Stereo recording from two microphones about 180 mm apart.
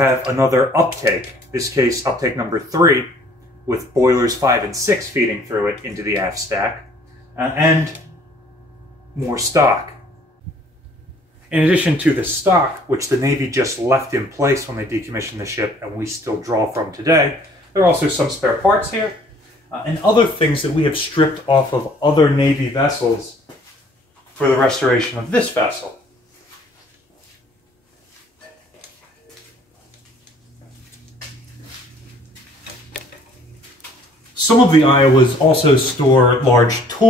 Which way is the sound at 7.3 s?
10° right (ahead or behind).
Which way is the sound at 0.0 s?
15° right (ahead or behind).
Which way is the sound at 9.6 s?
15° right (ahead or behind).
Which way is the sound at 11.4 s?
10° right (ahead or behind).